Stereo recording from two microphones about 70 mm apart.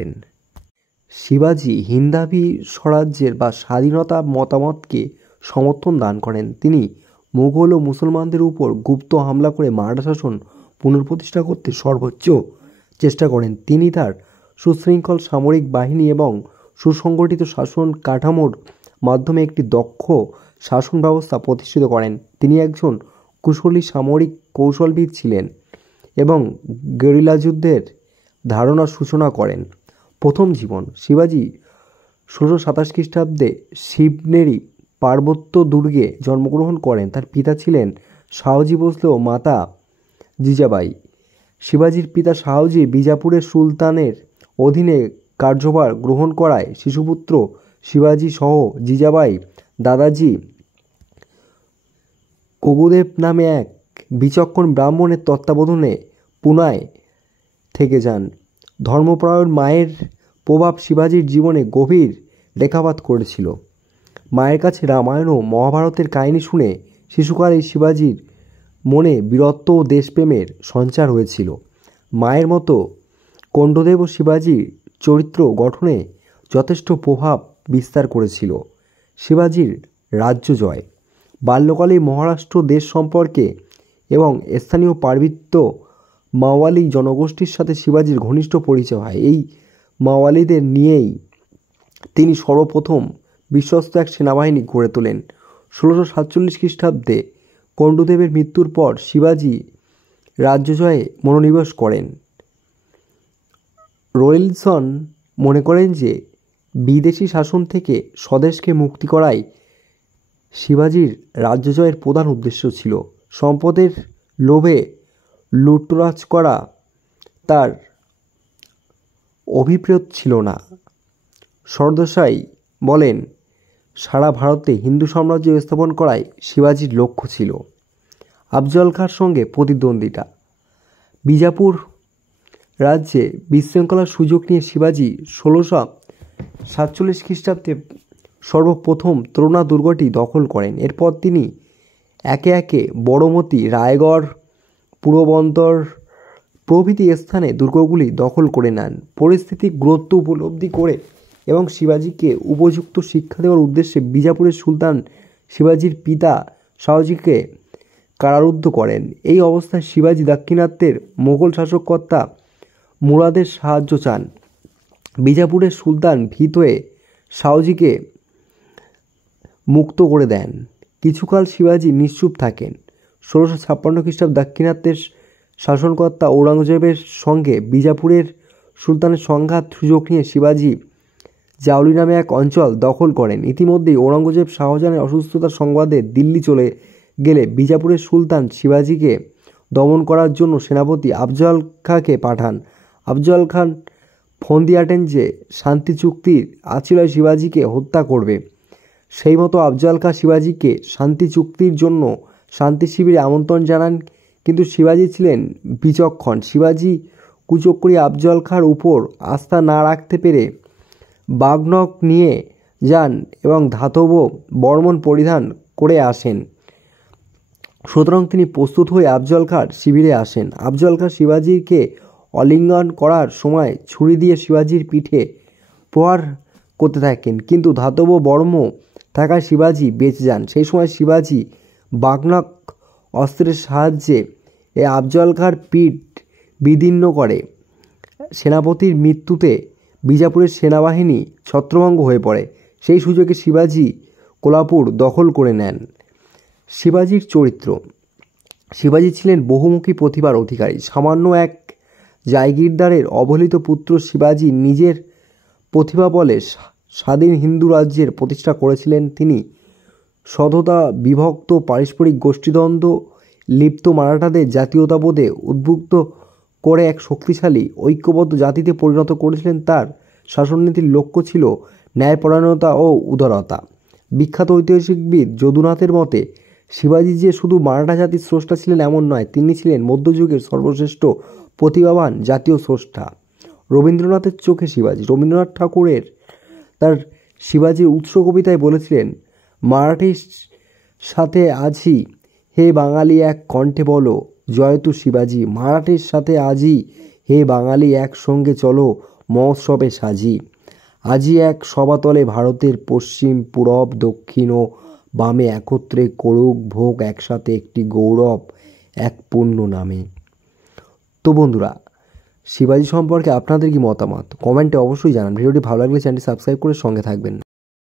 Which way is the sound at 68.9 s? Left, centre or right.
Right.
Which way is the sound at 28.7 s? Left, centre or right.
Right.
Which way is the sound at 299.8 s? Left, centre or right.
Right.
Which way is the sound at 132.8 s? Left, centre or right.
Right.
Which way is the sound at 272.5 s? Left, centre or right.
Right.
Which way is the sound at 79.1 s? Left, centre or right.
Right.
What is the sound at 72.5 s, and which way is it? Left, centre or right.
Speech, right.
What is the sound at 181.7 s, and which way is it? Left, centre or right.
Speech, right.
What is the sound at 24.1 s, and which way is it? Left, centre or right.
Speech, right.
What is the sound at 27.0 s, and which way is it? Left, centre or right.
Speech, right.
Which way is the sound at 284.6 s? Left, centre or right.
Right.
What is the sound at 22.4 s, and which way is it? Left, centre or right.
Speech, right.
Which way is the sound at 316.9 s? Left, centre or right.
Right.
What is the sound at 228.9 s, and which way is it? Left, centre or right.
Speech, right.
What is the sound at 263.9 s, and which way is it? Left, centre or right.
Speech, right.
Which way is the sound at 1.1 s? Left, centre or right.
Right.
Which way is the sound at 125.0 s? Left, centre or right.
Right.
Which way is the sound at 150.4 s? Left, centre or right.
Right.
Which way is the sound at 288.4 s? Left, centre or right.
Right.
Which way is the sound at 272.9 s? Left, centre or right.
Right.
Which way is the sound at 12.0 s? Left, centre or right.
Right.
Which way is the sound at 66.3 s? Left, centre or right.
Right.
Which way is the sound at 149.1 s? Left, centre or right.
Right.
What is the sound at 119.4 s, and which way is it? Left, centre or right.
Speech, right.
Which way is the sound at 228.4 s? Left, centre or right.
Right.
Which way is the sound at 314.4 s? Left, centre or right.
Right.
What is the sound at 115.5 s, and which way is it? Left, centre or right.
Speech, right.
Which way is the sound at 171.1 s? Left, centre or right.
Right.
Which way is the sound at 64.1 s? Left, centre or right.
Right.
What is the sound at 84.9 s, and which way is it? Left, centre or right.
Speech, right.